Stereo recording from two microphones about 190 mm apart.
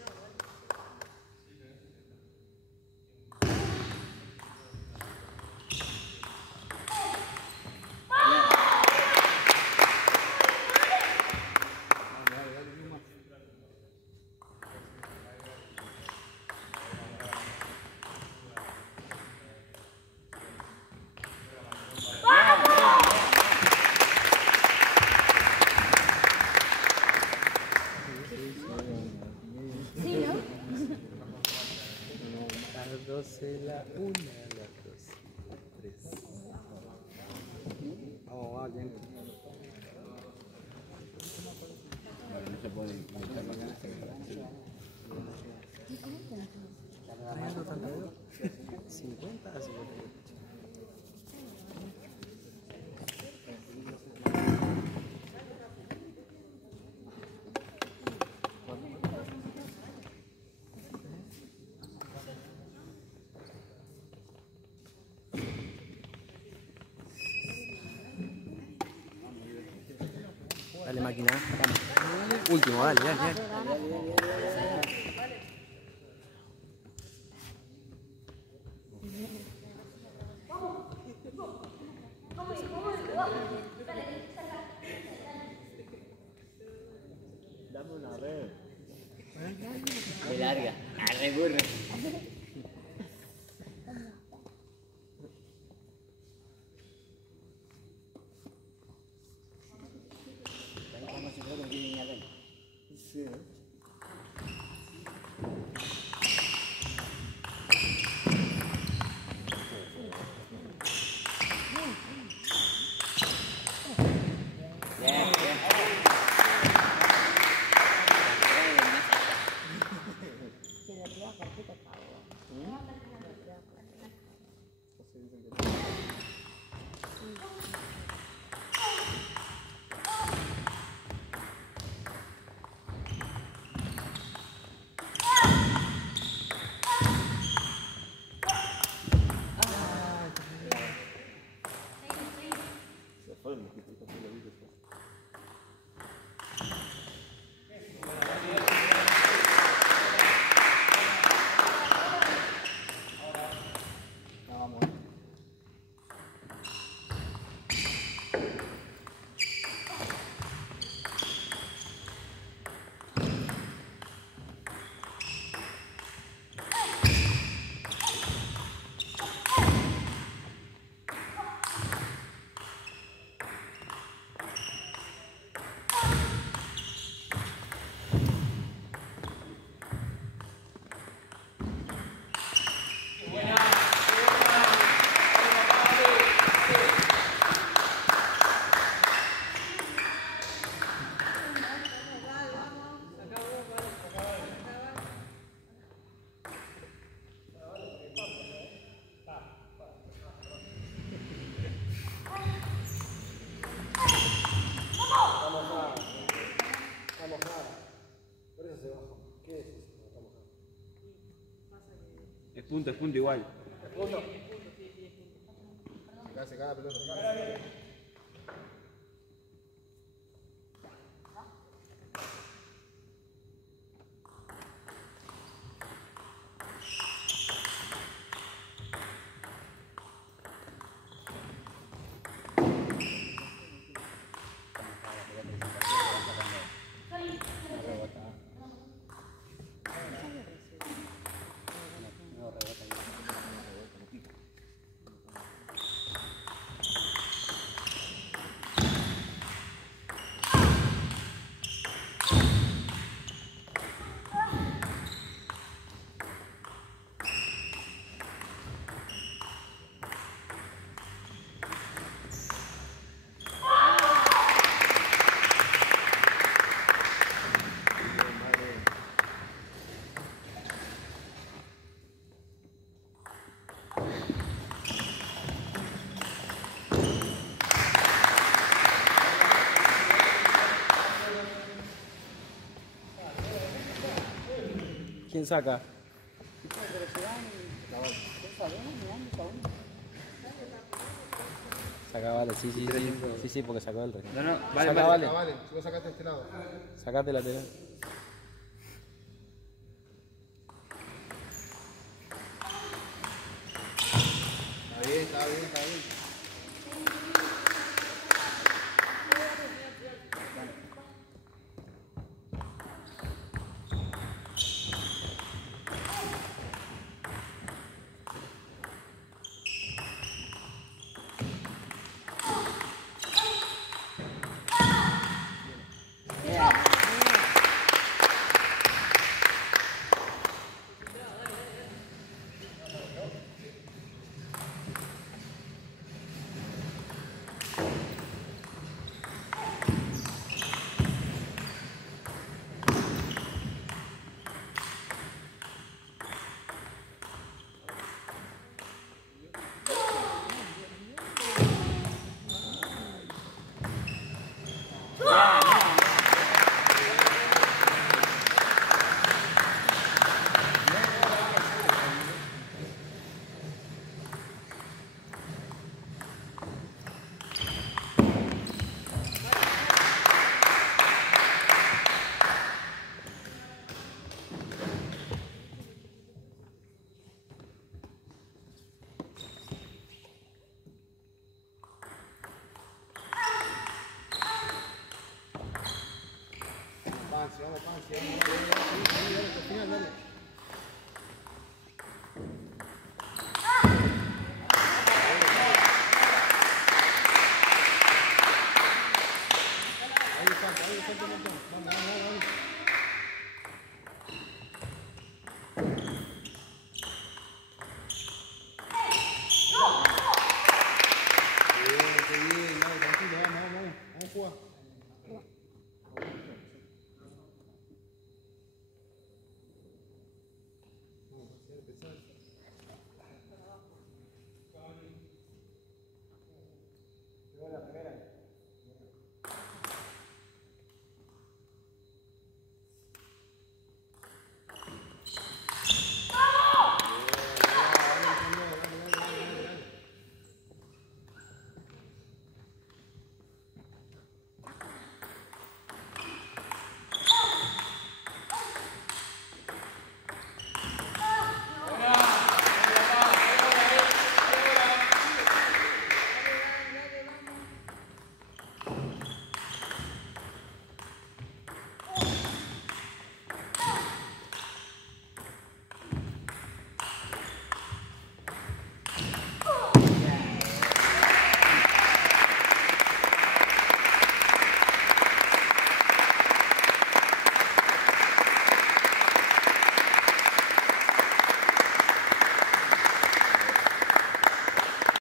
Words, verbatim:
La una, las dos, tres. Oh, va bien. No se puede echar la gana. cincuenta, así que dale máquina, vamos. Último, dale, dale, dale. Dame una vez. Muy larga, arre Sí. Yeah, yeah. Es punto, es punto igual. Es punto. Acá se cae la pelota. ¿Quién saca? Saca vale, sí, sí, sí, sí, sí, porque sacó el rey. No, no, vale, saca, vale. Vale, si vos sacaste este lado. Sacate la tela. Está bien, está bien, está bien. Vamos, vamos, vamos, vamos.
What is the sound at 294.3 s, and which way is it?
A man's voice, 50° left (ahead or behind).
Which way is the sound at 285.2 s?
25° left (ahead or behind).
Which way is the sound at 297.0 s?
25° left (ahead or behind).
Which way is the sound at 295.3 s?
60° left (ahead or behind).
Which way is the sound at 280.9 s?
40° left (ahead or behind).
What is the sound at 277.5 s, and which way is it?
Applause, 40° left (ahead or behind).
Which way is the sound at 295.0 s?
25° left (ahead or behind).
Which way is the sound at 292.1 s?
25° left (ahead or behind).